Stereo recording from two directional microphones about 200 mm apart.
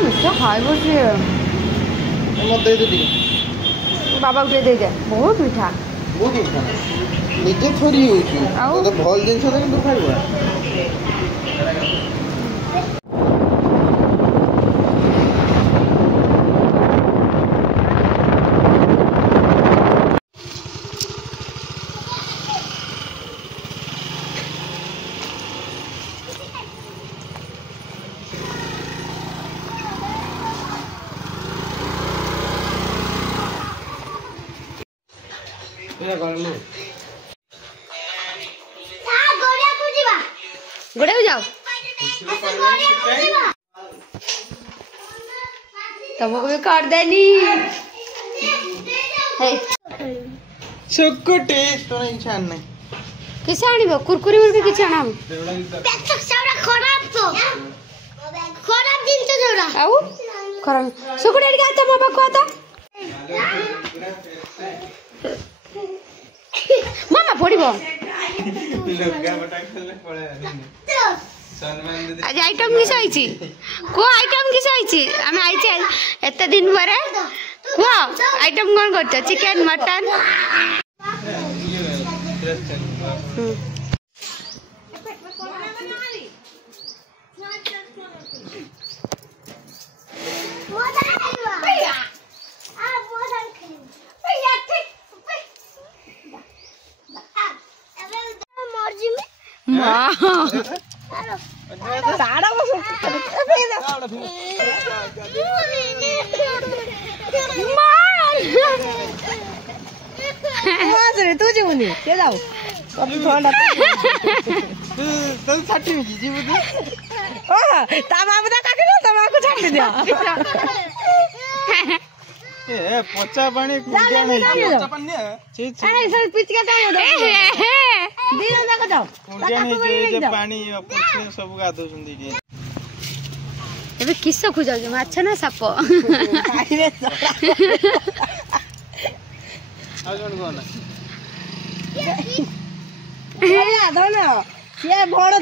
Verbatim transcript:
মিঠা খাই বসি মধ্যে দিদি बाबा उठे दे दे बहुत मीठा बहुत मीठा निजे थोड़ी होची तो भल जिंस दे तो खाइबा गोड़े को जाओ तुमको भी काट देनी सबको टेस्ट तो नहीं छान नहीं किसे आनी बो कुरकुरी मुर्गी किसे आना हम पैसा सारा खराब तो खराब दिन तो जोड़ा आउ खराब सुकुड़े के आता बाबा को आता मामा पड़िबो लगा बटा खेलने पड़े आज आइटम किस आइची को आइटम किस आइची हम आइचे एते दिन परे को आइटम कोन करछ चिकन मटन साड़ा वो मार तू जीवनी के जाओ अब थोड़ा तो छाटी में जीवनी ओ तमा बता काके ना तमा को छाटी दिया ए पचा पानी कुंडिया नहीं पचा पानी है छी छी ए सर पिचका तो दे दिन जाक जाओ कुंडिया नहीं जे पानी अपने सब गादो सुंदी रे एबे किस्सा खुजा जे माछ ना साप आइरे आ कोन कोन ए आ दो ना ये बड़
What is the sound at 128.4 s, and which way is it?
A child's voice, 40° right (ahead or behind).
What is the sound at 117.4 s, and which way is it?
Speech, 40° right (ahead or behind).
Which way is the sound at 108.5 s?
10° left (ahead or behind).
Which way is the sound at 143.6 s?
45° right (ahead or behind).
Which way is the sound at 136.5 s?
40° right (ahead or behind).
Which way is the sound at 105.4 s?
60° left (ahead or behind).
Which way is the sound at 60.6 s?
15° left (ahead or behind).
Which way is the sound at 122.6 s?
40° left (ahead or behind).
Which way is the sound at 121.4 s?
Centre (ahead or behind).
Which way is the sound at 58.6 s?
25° left (ahead or behind).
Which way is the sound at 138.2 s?
40° right (ahead or behind).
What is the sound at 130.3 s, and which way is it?
Speech, 40° left (ahead or behind).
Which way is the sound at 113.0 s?
30° right (ahead or behind).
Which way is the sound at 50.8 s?
45° left (ahead or behind).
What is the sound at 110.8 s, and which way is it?
Speech, 50° right (ahead or behind).